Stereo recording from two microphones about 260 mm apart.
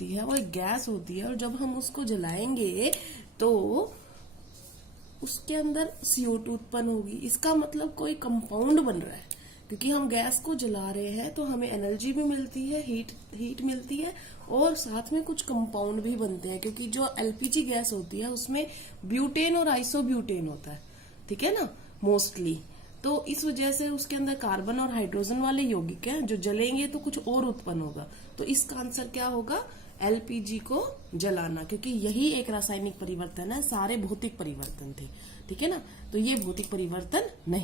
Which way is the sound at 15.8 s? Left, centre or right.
Centre.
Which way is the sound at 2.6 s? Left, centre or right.
Left.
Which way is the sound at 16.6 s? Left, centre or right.
Left.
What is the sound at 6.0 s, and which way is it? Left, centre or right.
A woman's voice, left.